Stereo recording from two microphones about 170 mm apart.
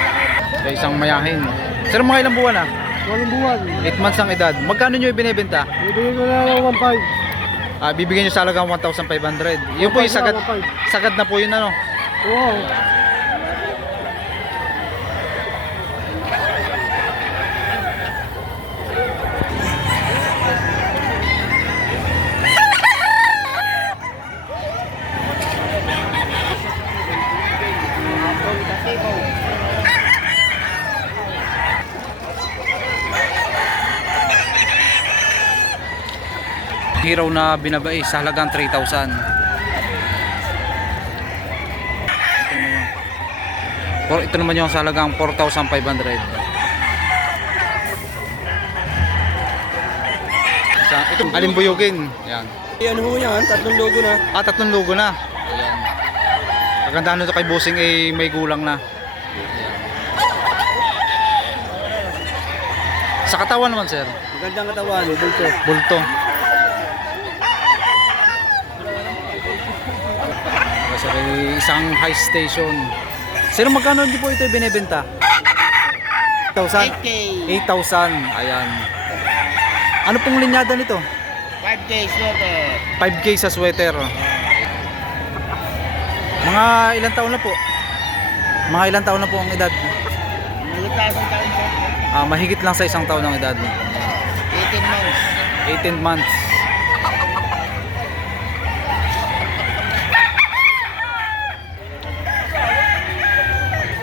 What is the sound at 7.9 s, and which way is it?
Speech, 5° right (ahead or behind).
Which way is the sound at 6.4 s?
30° left (ahead or behind).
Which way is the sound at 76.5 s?
20° right (ahead or behind).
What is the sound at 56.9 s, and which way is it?
A man's voice, 5° right (ahead or behind).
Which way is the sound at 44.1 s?
5° right (ahead or behind).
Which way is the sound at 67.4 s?
45° left (ahead or behind).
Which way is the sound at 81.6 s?
45° right (ahead or behind).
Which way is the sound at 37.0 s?
5° right (ahead or behind).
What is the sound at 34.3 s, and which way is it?
Chicken, 45° left (ahead or behind).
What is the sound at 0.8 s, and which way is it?
Speech, 5° right (ahead or behind).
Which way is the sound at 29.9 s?
80° right.